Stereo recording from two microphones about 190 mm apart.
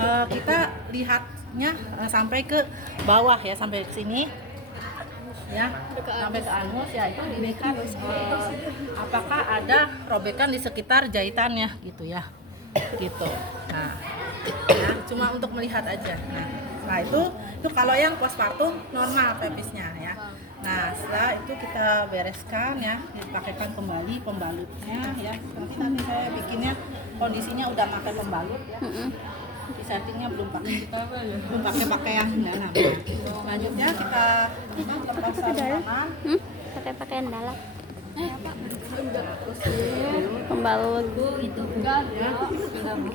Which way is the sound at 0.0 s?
50° right (ahead or behind).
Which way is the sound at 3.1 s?
35° right (ahead or behind).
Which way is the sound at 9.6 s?
55° right (ahead or behind).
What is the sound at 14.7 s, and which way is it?
A woman's voice, 60° right (ahead or behind).